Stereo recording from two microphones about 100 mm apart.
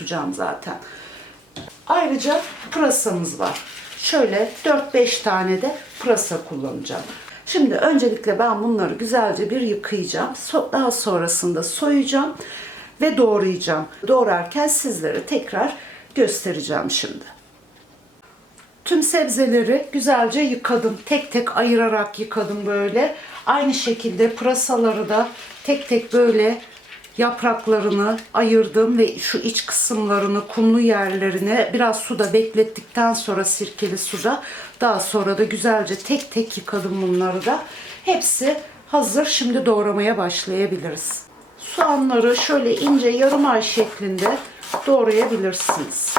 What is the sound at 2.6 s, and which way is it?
Speech, 15° right (ahead or behind).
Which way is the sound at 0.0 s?
15° right (ahead or behind).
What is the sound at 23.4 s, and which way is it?
Speech, 5° right (ahead or behind).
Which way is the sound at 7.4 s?
25° right (ahead or behind).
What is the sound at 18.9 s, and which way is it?
Speech, 20° right (ahead or behind).